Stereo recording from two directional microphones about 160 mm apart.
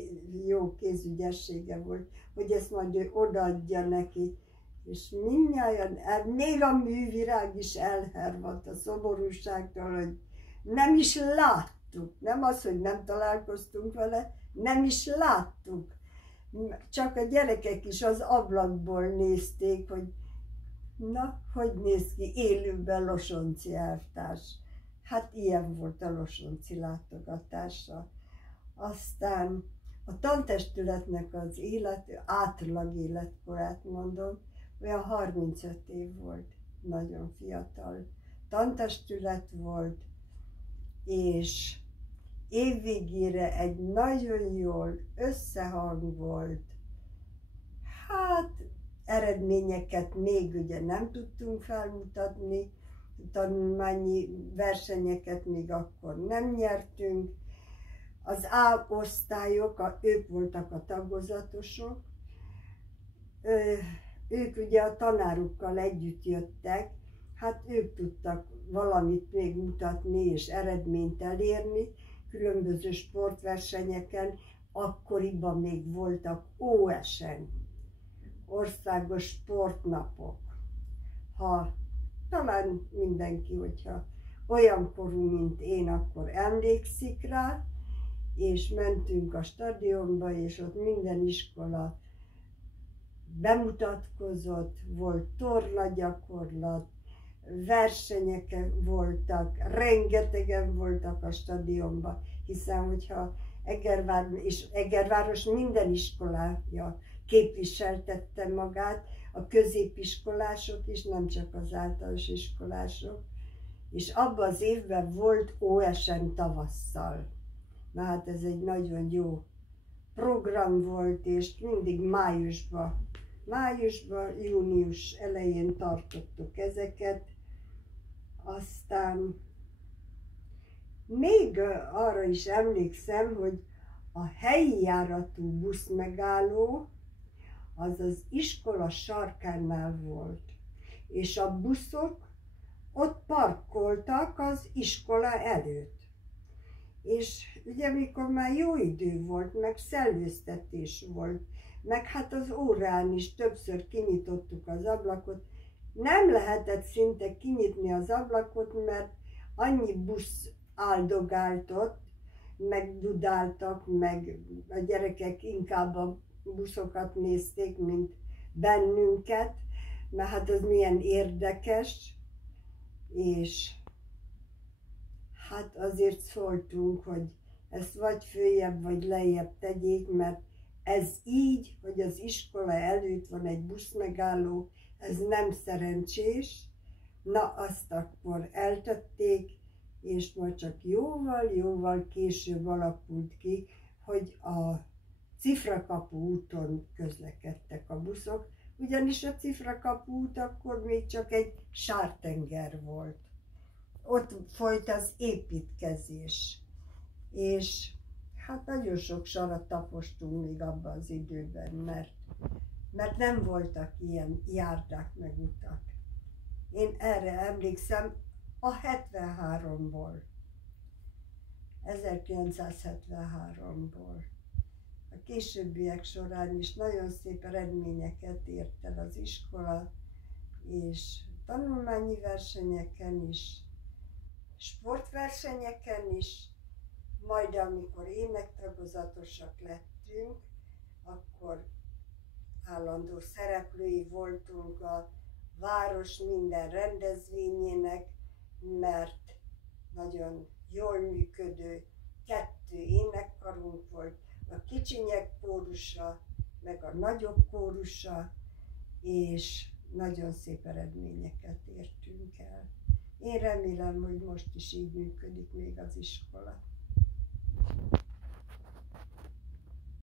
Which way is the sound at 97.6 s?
10° left (ahead or behind).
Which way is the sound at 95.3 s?
10° left (ahead or behind).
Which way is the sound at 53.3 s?
10° left (ahead or behind).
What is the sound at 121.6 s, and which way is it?
Speech, 15° left (ahead or behind).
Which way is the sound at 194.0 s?
10° left (ahead or behind).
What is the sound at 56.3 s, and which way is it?
Speech, 10° left (ahead or behind).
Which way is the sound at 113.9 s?
10° left (ahead or behind).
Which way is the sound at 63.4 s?
15° left (ahead or behind).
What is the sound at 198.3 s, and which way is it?
A woman's voice, 10° left (ahead or behind).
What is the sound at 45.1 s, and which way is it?
Speech, 5° left (ahead or behind).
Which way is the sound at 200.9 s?
10° left (ahead or behind).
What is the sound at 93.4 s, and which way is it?
A woman's voice, 10° left (ahead or behind).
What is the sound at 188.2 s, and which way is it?
A woman's voice, 10° left (ahead or behind).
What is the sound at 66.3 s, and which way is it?
Speech, 10° left (ahead or behind).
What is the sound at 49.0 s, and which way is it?
Speech, 5° left (ahead or behind).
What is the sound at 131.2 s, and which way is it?
Speech, 15° left (ahead or behind).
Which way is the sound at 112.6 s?
10° left (ahead or behind).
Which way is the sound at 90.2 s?
10° left (ahead or behind).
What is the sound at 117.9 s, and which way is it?
Speech, 10° left (ahead or behind).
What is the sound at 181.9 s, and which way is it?
A woman's voice, 10° left (ahead or behind).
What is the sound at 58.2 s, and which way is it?
Speech, 10° left (ahead or behind).